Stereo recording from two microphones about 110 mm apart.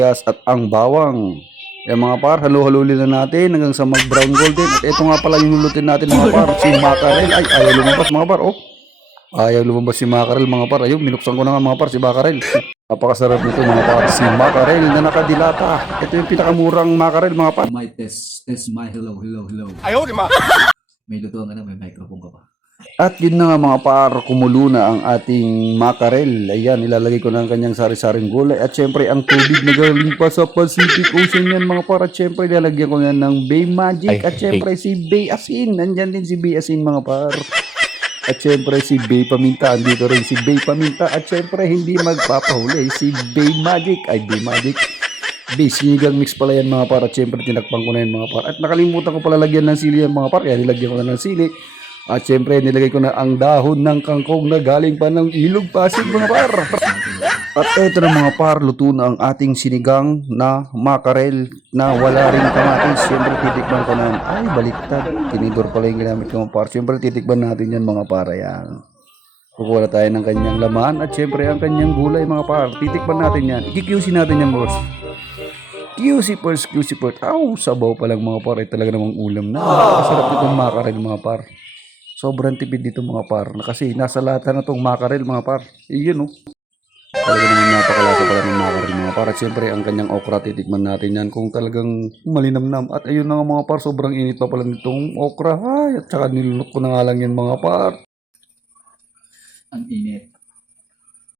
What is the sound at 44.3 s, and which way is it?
Snicker, centre (ahead or behind).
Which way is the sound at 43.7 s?
40° right (ahead or behind).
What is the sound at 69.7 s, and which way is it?
Speech, 25° right (ahead or behind).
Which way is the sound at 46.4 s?
40° right (ahead or behind).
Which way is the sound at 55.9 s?
Centre (ahead or behind).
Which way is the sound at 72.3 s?
15° right (ahead or behind).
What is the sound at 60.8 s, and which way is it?
Speech, 25° right (ahead or behind).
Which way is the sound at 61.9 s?
Centre (ahead or behind).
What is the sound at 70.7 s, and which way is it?
Speech, 25° right (ahead or behind).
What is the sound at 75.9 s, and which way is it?
Speech, 15° right (ahead or behind).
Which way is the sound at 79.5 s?
Centre (ahead or behind).